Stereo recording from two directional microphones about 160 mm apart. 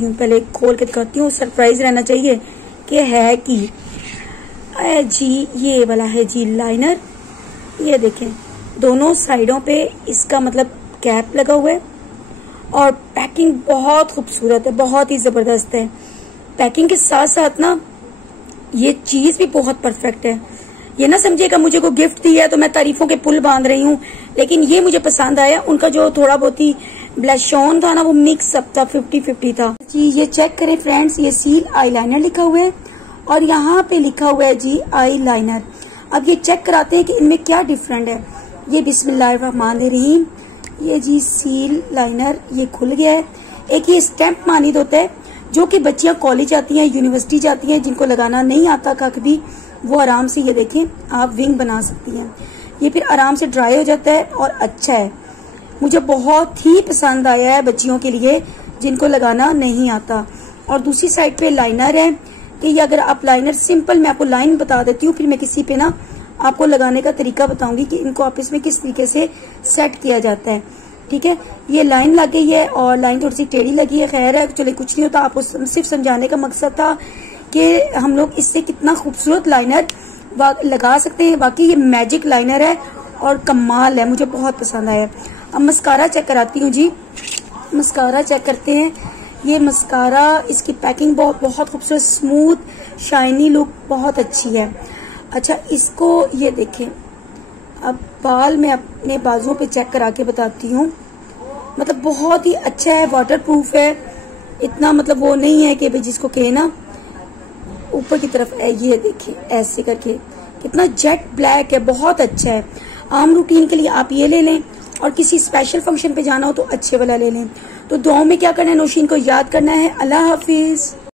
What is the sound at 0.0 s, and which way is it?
A woman's voice, 15° left (ahead or behind).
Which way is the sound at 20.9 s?
15° left (ahead or behind).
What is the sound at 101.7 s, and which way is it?
A woman's voice, 20° left (ahead or behind).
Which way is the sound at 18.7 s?
10° left (ahead or behind).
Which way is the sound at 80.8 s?
20° left (ahead or behind).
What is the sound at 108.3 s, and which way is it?
A woman's voice, 20° left (ahead or behind).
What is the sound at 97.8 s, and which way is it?
A woman's voice, 20° left (ahead or behind).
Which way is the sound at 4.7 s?
15° left (ahead or behind).